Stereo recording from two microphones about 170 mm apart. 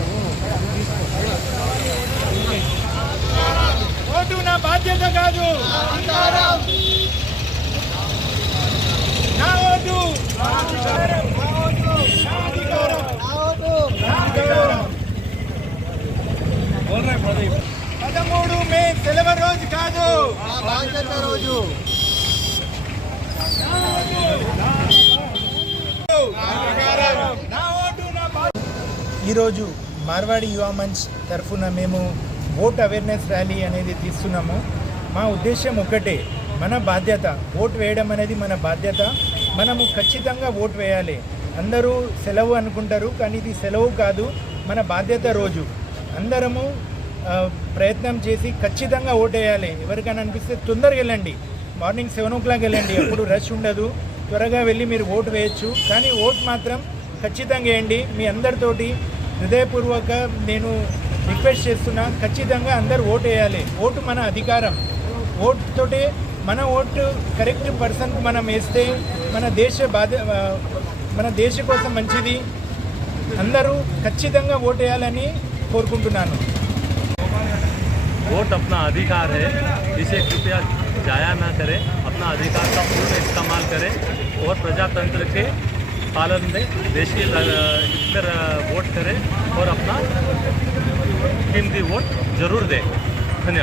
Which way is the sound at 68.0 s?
5° right (ahead or behind).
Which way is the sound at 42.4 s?
10° right (ahead or behind).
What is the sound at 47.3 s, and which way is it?
Speech, 5° right (ahead or behind).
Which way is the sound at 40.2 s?
5° right (ahead or behind).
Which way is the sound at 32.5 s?
5° right (ahead or behind).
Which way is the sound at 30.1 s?
5° right (ahead or behind).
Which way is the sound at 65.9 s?
5° right (ahead or behind).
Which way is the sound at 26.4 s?
35° right (ahead or behind).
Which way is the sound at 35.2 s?
10° right (ahead or behind).